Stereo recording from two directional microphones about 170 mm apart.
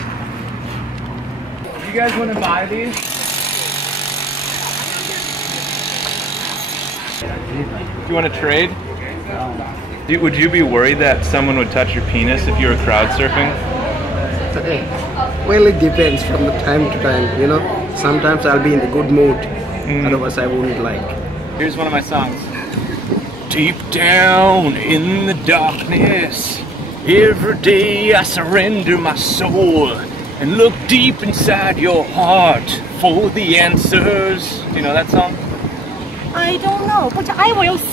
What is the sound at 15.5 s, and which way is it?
A man's voice, 5° right (ahead or behind).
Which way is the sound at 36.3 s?
15° left (ahead or behind).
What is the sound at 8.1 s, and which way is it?
Speech, 25° left (ahead or behind).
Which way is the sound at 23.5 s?
10° right (ahead or behind).